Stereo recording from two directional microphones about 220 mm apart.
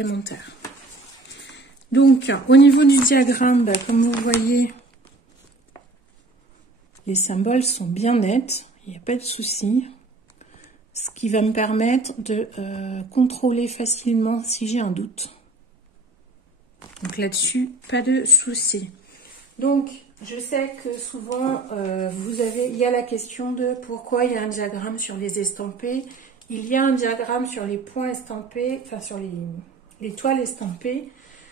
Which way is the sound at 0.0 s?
50° left (ahead or behind).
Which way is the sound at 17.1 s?
45° left (ahead or behind).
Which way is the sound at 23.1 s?
35° left (ahead or behind).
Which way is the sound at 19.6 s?
40° left (ahead or behind).